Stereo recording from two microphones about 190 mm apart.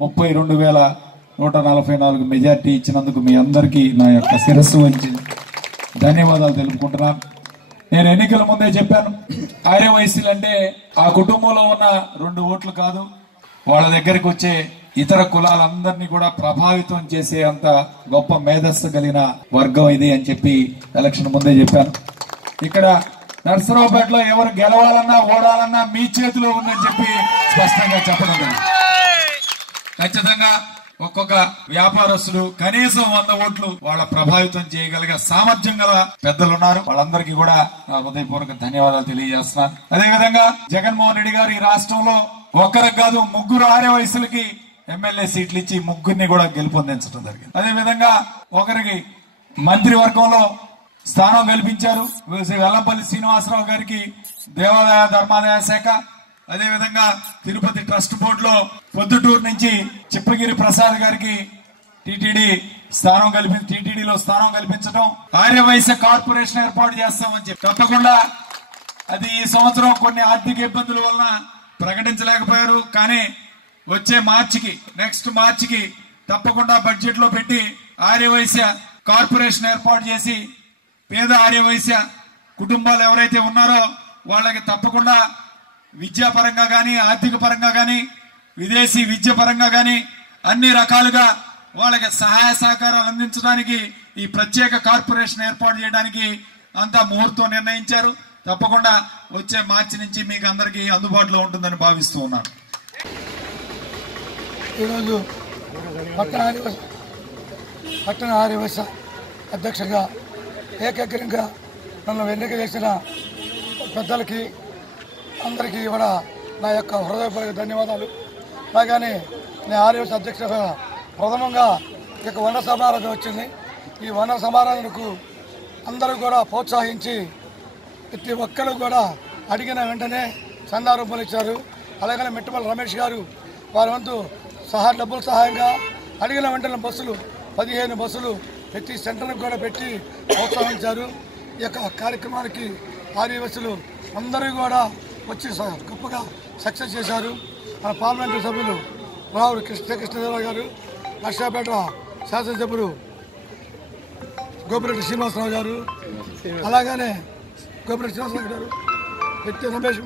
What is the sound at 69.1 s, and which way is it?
A man's voice, 60° right (ahead or behind).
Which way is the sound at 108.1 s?
Centre (ahead or behind).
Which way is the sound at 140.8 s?
Centre (ahead or behind).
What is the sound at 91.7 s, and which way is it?
A man's voice, 60° right (ahead or behind).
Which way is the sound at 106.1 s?
Centre (ahead or behind).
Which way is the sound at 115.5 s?
Centre (ahead or behind).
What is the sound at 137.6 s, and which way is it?
A man's voice, centre (ahead or behind).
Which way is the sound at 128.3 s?
Centre (ahead or behind).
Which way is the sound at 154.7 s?
Centre (ahead or behind).